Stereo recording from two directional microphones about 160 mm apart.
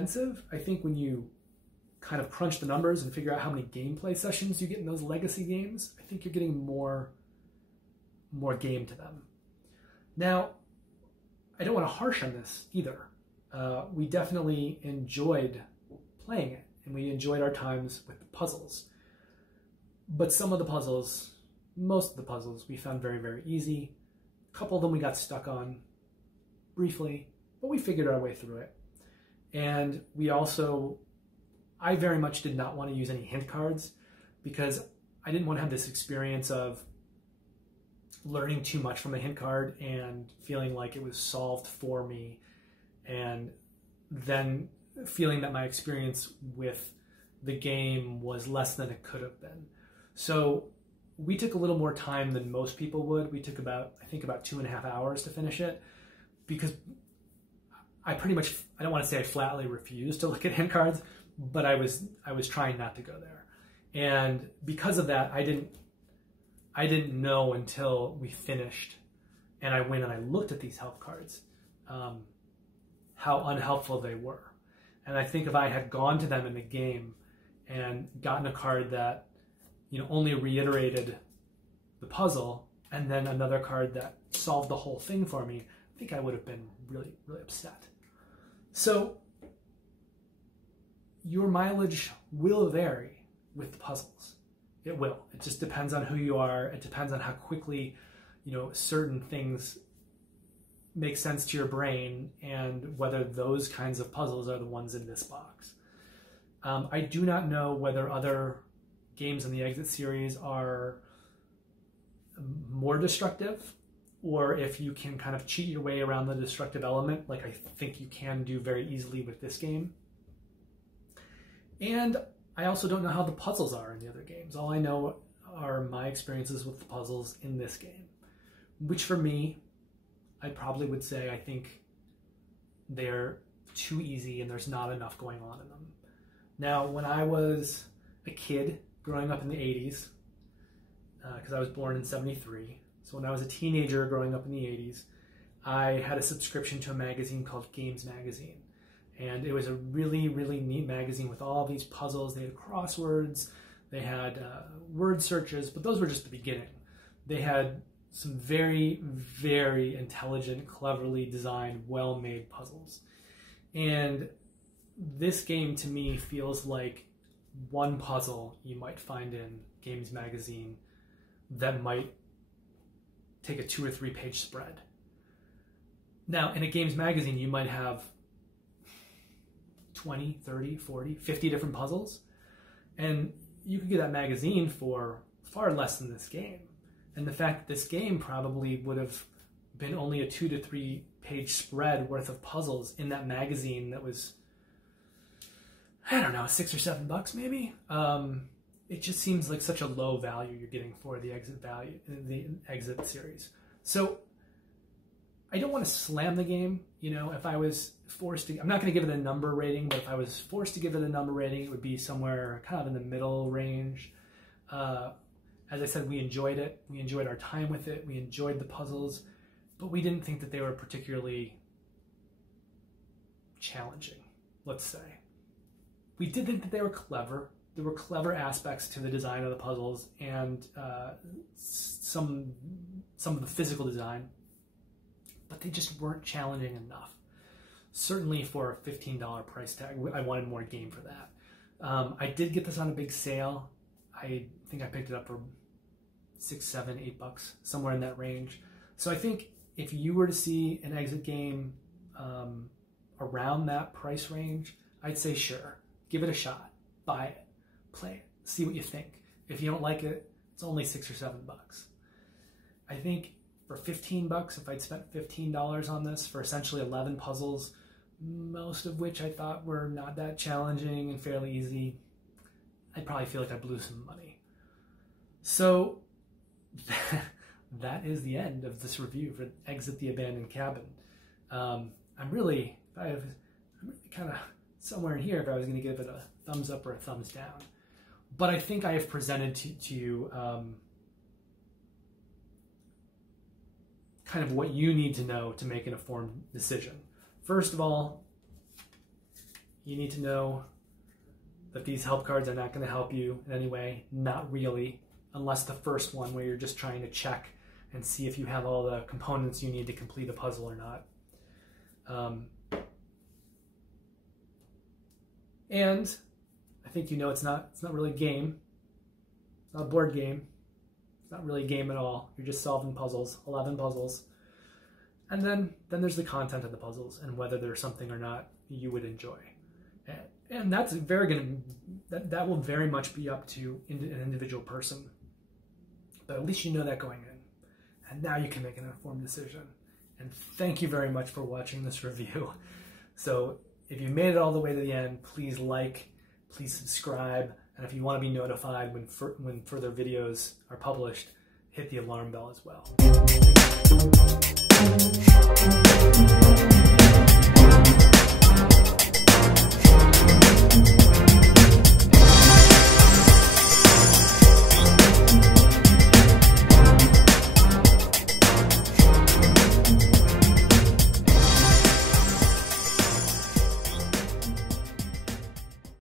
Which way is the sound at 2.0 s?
15° left (ahead or behind).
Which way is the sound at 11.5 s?
15° left (ahead or behind).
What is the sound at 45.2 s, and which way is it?
Speech, 10° left (ahead or behind).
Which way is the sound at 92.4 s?
15° left (ahead or behind).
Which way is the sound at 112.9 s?
15° left (ahead or behind).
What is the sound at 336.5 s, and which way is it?
Speech, 15° left (ahead or behind).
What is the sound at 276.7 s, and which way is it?
Speech, 10° left (ahead or behind).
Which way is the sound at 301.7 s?
10° left (ahead or behind).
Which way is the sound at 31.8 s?
10° left (ahead or behind).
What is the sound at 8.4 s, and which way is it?
Speech, 10° left (ahead or behind).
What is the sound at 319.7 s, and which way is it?
Speech, 20° left (ahead or behind).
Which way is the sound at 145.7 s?
15° left (ahead or behind).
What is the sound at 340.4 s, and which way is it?
Speech, 15° left (ahead or behind).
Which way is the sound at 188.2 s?
15° left (ahead or behind).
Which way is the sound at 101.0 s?
15° left (ahead or behind).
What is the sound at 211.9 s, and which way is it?
Speech, 15° left (ahead or behind).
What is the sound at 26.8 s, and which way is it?
Speech, 10° left (ahead or behind).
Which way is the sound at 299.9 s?
20° left (ahead or behind).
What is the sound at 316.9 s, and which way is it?
Speech, 15° left (ahead or behind).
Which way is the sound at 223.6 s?
10° left (ahead or behind).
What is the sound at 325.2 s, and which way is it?
Speech, 15° left (ahead or behind).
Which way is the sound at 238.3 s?
10° left (ahead or behind).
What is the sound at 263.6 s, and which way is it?
Speech, 15° left (ahead or behind).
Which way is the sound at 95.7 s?
15° left (ahead or behind).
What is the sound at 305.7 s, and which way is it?
Speech, 10° left (ahead or behind).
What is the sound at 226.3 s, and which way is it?
Speech, 10° left (ahead or behind).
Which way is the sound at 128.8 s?
15° left (ahead or behind).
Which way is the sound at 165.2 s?
15° left (ahead or behind).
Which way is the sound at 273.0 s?
10° left (ahead or behind).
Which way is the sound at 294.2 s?
10° left (ahead or behind).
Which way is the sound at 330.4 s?
10° left (ahead or behind).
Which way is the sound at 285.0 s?
15° left (ahead or behind).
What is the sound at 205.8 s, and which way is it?
Speech, 15° left (ahead or behind).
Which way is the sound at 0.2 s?
10° left (ahead or behind).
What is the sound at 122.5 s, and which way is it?
Speech, 10° left (ahead or behind).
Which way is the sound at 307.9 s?
15° left (ahead or behind).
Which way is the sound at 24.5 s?
15° left (ahead or behind).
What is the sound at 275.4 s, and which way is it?
Speech, 15° left (ahead or behind).